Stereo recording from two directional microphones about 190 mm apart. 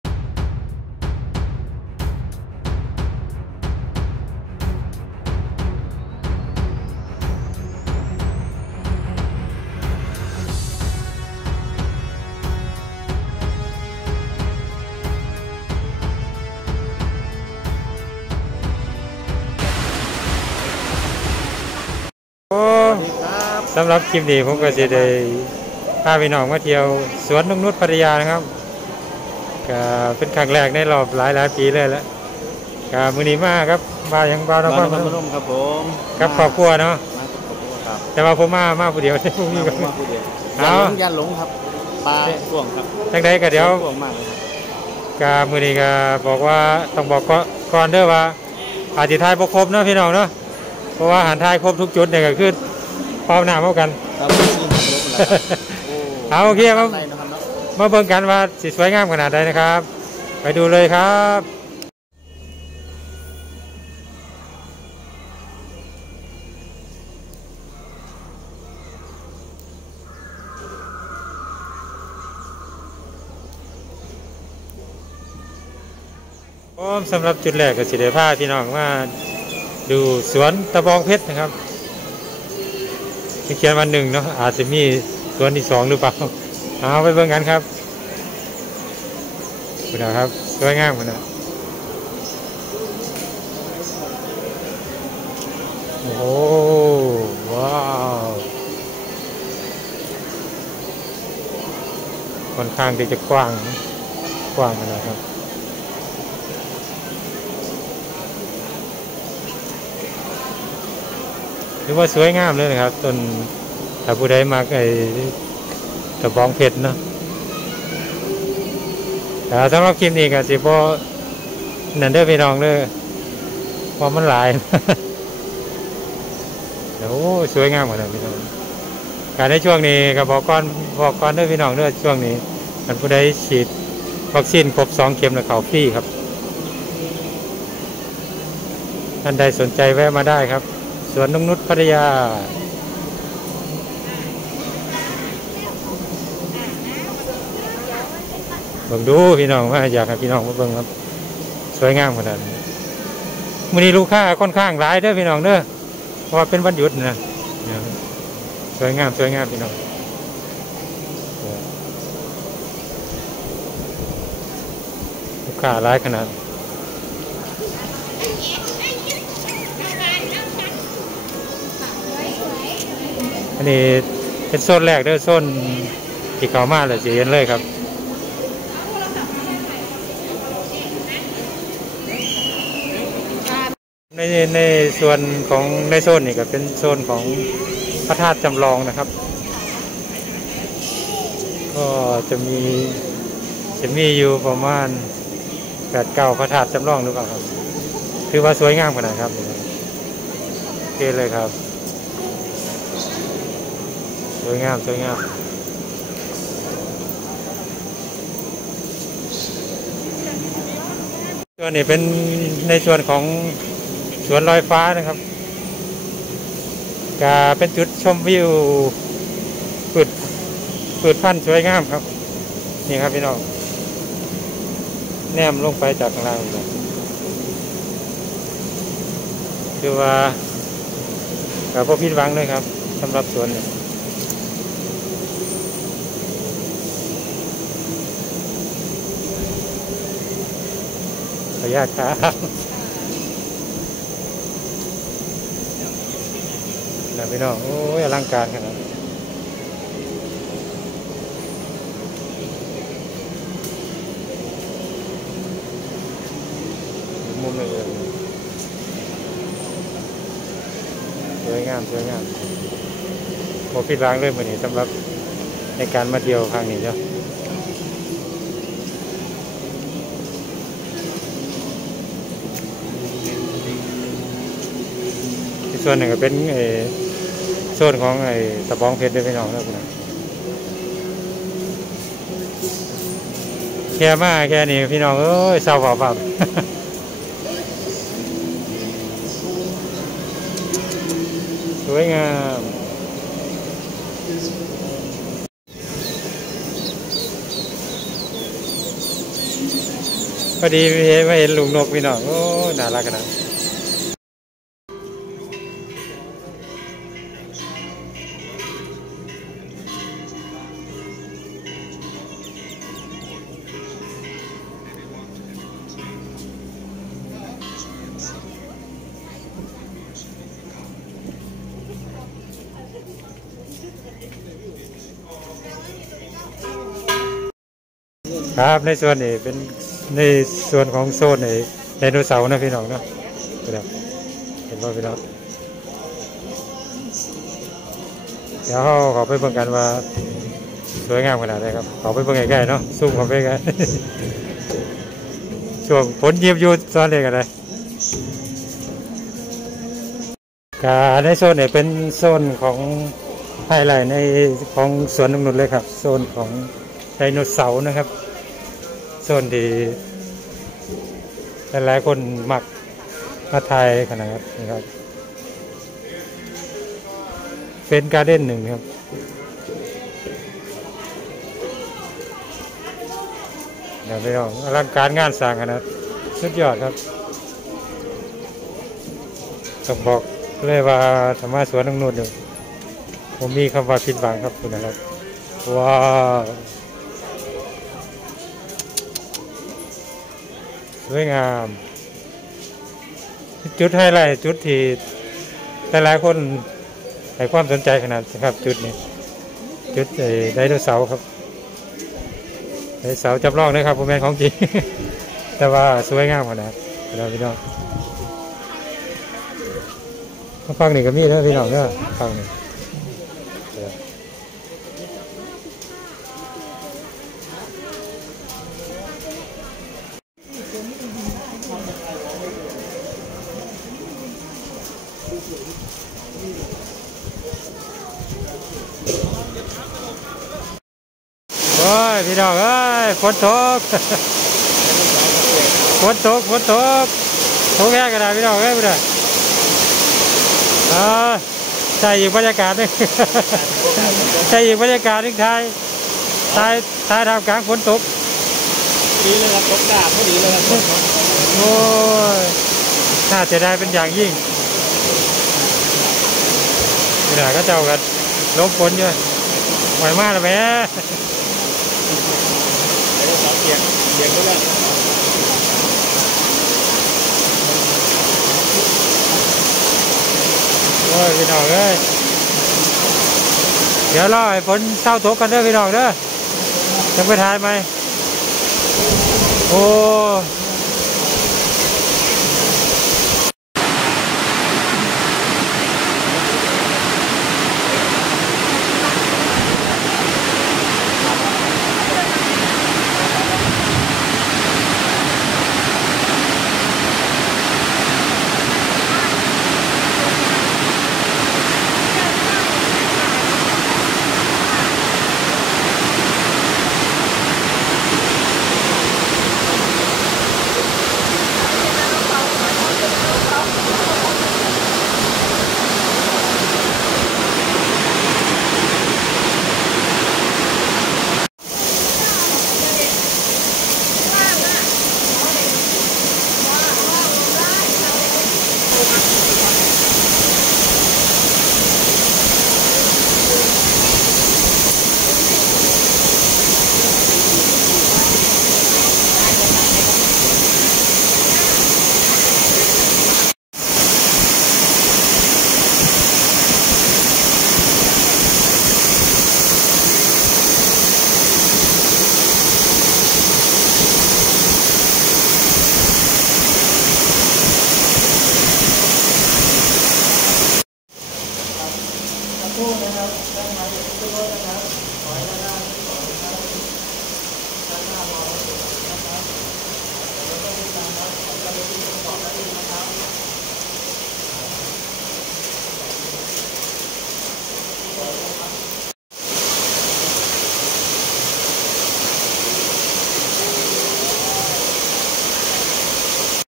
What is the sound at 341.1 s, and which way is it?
Speech, 10° left (ahead or behind).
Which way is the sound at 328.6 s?
10° left (ahead or behind).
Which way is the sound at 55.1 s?
Centre (ahead or behind).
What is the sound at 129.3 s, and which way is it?
Speech, 5° right (ahead or behind).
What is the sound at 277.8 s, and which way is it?
Speech, centre (ahead or behind).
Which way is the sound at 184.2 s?
5° left (ahead or behind).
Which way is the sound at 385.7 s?
Centre (ahead or behind).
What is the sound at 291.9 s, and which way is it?
Speech, centre (ahead or behind).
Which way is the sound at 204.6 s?
5° left (ahead or behind).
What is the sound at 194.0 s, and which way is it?
Speech, centre (ahead or behind).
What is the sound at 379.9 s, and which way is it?
Speech, 5° right (ahead or behind).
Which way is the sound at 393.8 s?
Centre (ahead or behind).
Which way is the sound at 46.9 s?
Centre (ahead or behind).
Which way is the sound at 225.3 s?
10° left (ahead or behind).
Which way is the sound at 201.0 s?
Centre (ahead or behind).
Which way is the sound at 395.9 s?
Centre (ahead or behind).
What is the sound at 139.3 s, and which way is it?
Speech, 5° right (ahead or behind).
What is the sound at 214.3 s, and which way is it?
Speech, centre (ahead or behind).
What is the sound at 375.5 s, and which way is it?
Speech, 5° left (ahead or behind).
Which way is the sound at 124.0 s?
5° right (ahead or behind).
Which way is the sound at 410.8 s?
15° left (ahead or behind).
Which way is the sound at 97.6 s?
10° right (ahead or behind).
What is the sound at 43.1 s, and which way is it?
Speech, centre (ahead or behind).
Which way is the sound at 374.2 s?
5° left (ahead or behind).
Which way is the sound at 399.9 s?
Centre (ahead or behind).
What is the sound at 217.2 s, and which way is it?
Speech, centre (ahead or behind).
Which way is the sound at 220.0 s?
5° right (ahead or behind).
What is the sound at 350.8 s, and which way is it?
Speech, 5° right (ahead or behind).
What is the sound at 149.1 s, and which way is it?
Speech, 5° right (ahead or behind).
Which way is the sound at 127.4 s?
10° right (ahead or behind).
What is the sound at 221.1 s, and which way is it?
Speech, 5° left (ahead or behind).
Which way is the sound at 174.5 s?
Centre (ahead or behind).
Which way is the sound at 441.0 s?
5° left (ahead or behind).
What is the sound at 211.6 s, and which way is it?
Speech, 5° left (ahead or behind).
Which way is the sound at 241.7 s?
Centre (ahead or behind).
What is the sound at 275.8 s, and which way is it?
Speech, centre (ahead or behind).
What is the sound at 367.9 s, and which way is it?
Speech, centre (ahead or behind).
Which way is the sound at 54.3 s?
Centre (ahead or behind).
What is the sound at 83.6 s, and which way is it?
Speech, centre (ahead or behind).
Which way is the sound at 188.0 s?
5° right (ahead or behind).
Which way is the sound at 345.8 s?
5° left (ahead or behind).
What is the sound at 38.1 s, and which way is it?
Speech, centre (ahead or behind).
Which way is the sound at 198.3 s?
10° left (ahead or behind).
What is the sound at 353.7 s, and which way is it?
Speech, 20° right (ahead or behind).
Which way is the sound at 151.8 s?
5° right (ahead or behind).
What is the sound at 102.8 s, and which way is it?
Speech, 10° right (ahead or behind).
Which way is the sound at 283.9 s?
Centre (ahead or behind).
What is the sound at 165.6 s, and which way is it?
Speech, centre (ahead or behind).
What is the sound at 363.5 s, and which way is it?
Speech, 10° left (ahead or behind).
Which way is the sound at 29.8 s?
Centre (ahead or behind).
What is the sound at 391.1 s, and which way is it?
Speech, centre (ahead or behind).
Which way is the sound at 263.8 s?
5° right (ahead or behind).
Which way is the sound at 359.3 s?
Centre (ahead or behind).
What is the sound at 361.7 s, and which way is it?
Speech, 5° left (ahead or behind).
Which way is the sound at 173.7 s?
10° right (ahead or behind).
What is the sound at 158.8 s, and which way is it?
Speech, 10° right (ahead or behind).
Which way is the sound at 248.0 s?
Centre (ahead or behind).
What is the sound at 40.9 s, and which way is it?
Speech, 20° left (ahead or behind).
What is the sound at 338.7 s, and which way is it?
Speech, 15° left (ahead or behind).